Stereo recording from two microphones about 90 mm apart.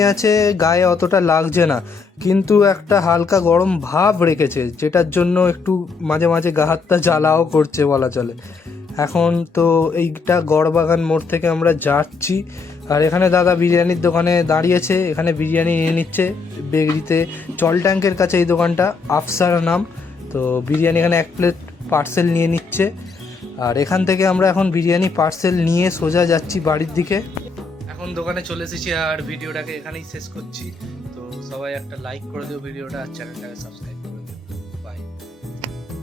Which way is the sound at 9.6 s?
25° left (ahead or behind).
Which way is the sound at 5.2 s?
15° left (ahead or behind).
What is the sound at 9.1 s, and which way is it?
Speech, 10° left (ahead or behind).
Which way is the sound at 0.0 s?
35° left (ahead or behind).